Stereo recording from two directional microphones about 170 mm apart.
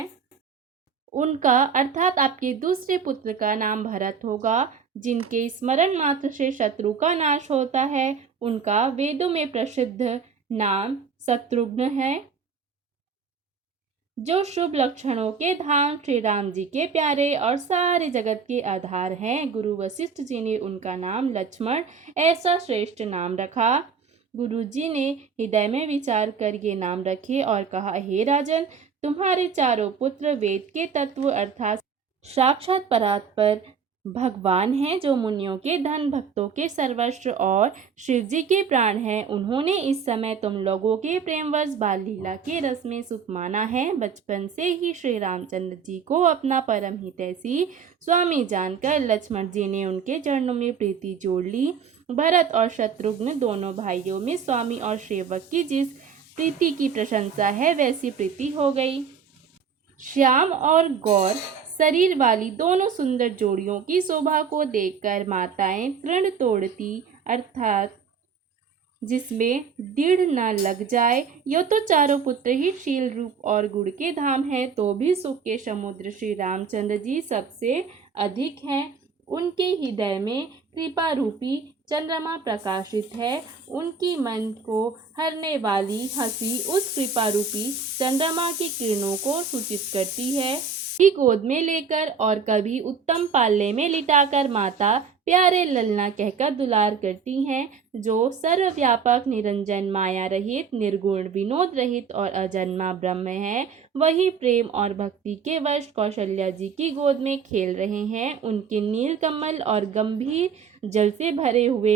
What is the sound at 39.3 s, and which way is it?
A woman's voice, 30° right (ahead or behind).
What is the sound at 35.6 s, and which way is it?
A woman's voice, 40° right (ahead or behind).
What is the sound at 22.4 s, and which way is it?
A woman's voice, 35° right (ahead or behind).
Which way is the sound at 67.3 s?
50° right (ahead or behind).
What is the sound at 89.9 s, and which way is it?
A woman's voice, 30° right (ahead or behind).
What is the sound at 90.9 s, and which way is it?
A woman's voice, 45° right (ahead or behind).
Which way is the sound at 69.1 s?
50° right (ahead or behind).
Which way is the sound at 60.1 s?
50° right (ahead or behind).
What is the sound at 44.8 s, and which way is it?
Speech, 45° right (ahead or behind).